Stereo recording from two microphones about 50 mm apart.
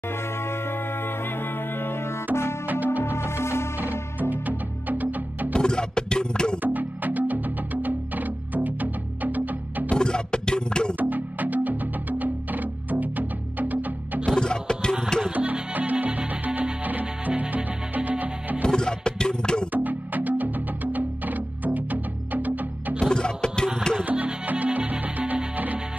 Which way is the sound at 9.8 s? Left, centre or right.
Centre.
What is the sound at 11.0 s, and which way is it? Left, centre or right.
Music, right.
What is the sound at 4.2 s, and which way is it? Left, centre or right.
Music, right.